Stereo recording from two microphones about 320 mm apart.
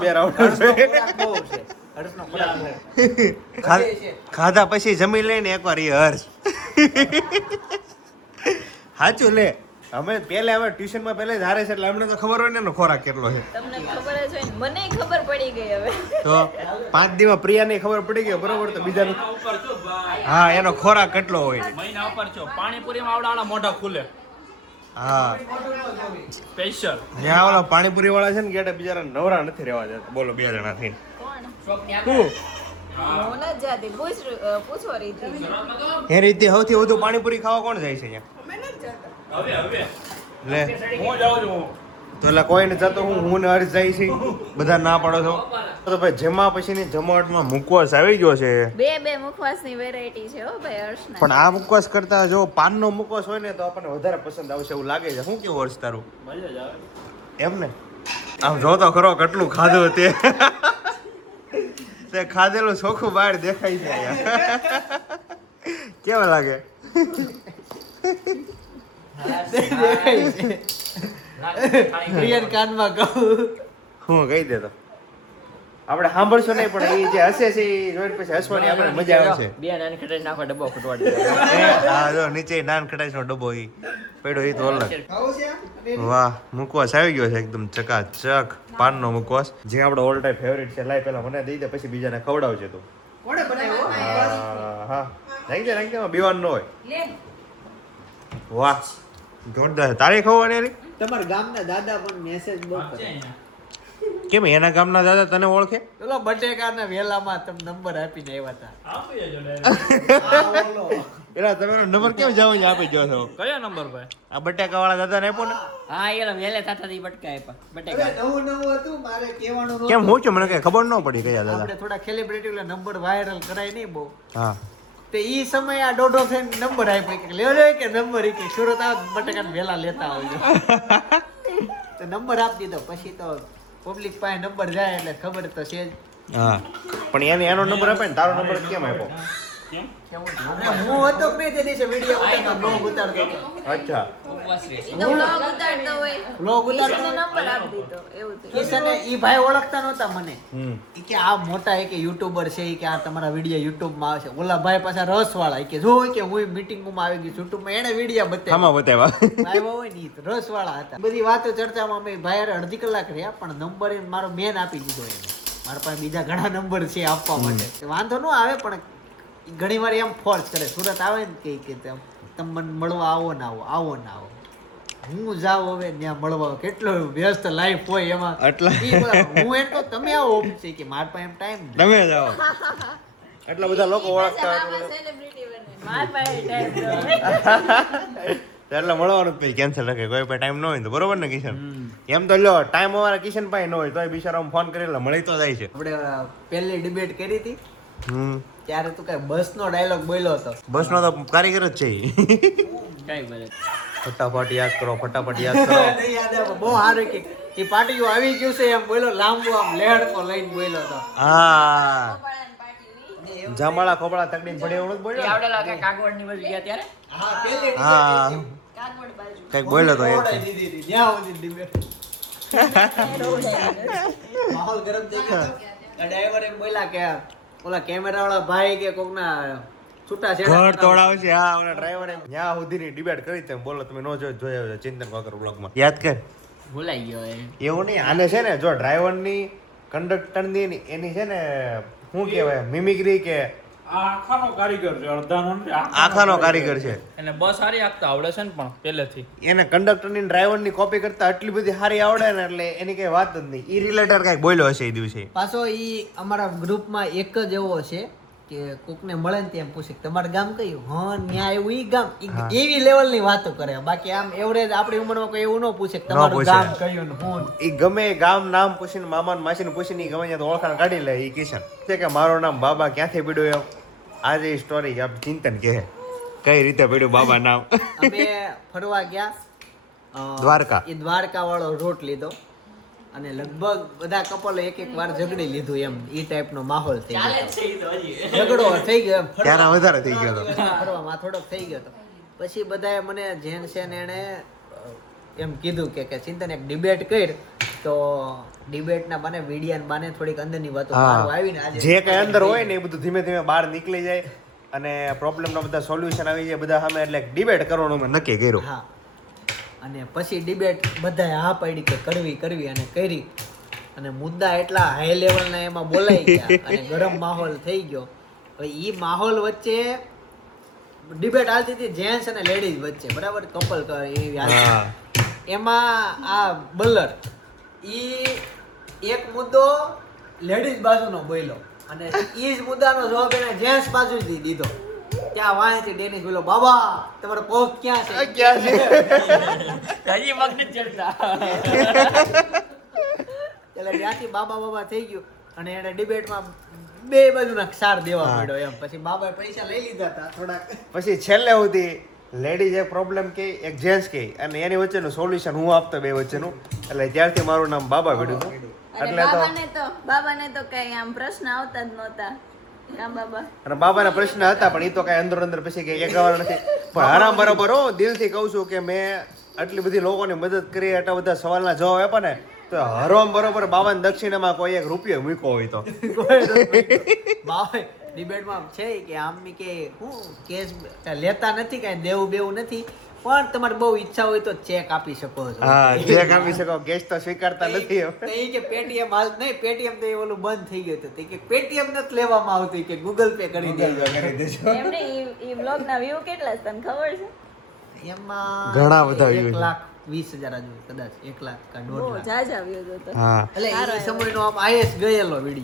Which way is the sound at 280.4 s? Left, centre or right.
Centre.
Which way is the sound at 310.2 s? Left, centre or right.
Centre.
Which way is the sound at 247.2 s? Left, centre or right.
Right.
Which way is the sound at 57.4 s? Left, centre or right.
Centre.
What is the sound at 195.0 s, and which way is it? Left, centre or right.
Speech, right.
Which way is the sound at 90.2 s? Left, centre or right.
Centre.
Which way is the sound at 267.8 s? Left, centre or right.
Centre.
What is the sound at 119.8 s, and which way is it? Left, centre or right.
Speech, centre.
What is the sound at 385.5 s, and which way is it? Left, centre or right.
A man's voice, centre.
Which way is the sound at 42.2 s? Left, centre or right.
Right.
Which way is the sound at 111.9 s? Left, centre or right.
Centre.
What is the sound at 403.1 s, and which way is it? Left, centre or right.
A man's voice, left.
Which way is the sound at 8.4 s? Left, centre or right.
Centre.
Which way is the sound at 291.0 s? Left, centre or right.
Centre.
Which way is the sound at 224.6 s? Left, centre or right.
Centre.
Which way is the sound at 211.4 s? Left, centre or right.
Centre.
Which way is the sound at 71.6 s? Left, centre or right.
Centre.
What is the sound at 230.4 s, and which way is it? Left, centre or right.
A man's voice, centre.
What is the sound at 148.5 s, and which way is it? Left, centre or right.
Speech, centre.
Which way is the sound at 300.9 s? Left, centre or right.
Centre.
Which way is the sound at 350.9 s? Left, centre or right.
Centre.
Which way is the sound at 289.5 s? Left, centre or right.
Centre.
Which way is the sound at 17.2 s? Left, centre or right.
Right.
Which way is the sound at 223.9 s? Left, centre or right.
Centre.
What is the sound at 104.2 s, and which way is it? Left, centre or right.
A man's voice, centre.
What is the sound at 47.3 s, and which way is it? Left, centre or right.
Speech, right.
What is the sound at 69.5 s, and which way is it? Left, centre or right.
A woman's voice, centre.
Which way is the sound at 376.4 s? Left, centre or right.
Centre.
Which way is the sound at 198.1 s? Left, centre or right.
Centre.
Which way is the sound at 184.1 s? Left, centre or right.
Centre.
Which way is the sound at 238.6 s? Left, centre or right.
Centre.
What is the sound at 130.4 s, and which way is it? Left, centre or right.
Speech, centre.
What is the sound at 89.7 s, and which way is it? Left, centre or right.
Speech, right.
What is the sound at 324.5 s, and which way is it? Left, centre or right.
Speech, right.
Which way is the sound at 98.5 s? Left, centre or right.
Centre.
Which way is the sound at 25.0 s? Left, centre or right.
Centre.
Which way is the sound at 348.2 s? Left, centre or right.
Left.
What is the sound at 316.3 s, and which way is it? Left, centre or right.
Speech, centre.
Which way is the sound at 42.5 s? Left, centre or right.
Centre.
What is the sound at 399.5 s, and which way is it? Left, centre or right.
Speech, centre.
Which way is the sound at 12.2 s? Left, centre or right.
Centre.